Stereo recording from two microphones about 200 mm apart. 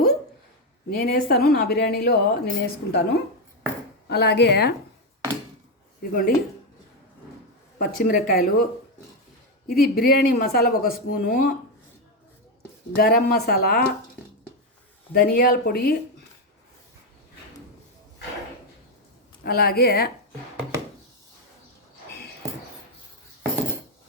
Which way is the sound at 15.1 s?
50° left (ahead or behind).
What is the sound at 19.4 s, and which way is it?
Speech, 50° left (ahead or behind).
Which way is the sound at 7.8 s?
45° left (ahead or behind).